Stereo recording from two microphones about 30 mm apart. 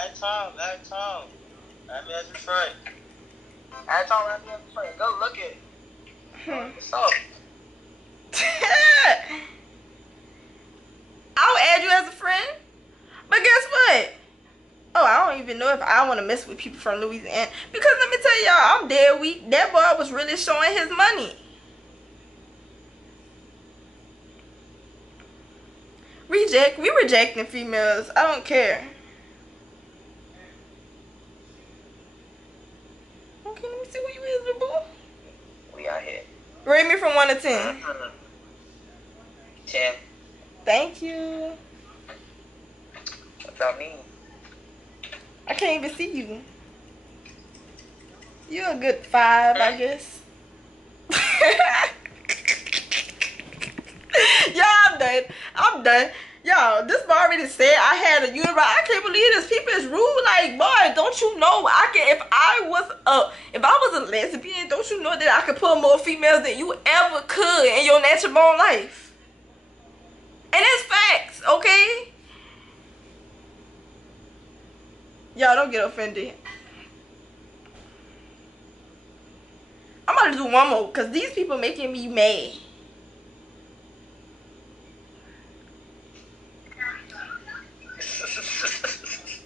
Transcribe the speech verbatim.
Add Tom, add Tom. Add me as your friend. Add Tom, add me as your friend. Go look at it. What's up? I'll add you as a friend. But guess what? Oh, I don't even know if I want to mess with people from Louisiana. Because let me tell y'all, I'm dead weak. That boy was really showing his money. Reject. We rejecting females. I don't care. Okay, let me see who you is, boo. We out here. Rate me from one to ten. ten. Thank you. What that mean? I can't even see you. You're a good five, I guess. Y'all, I'm done. I'm done. Y'all, this boy already said I had a unibrow. I can't believe this. People is rude. Like, boy, don't you know I can, if I was a, if I was a lesbian, don't you know that I could pull more females than you ever could in your natural born life? And it's facts, okay? Y'all don't get offended. I'm about to do one more because these people making me mad.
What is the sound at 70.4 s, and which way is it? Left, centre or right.
A woman's voice, centre.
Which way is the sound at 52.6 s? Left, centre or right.
Right.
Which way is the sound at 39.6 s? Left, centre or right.
Left.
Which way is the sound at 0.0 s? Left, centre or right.
Left.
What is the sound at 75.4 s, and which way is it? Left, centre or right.
A woman's voice, centre.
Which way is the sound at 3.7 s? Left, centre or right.
Left.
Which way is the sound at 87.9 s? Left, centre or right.
Left.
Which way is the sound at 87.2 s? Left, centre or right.
Centre.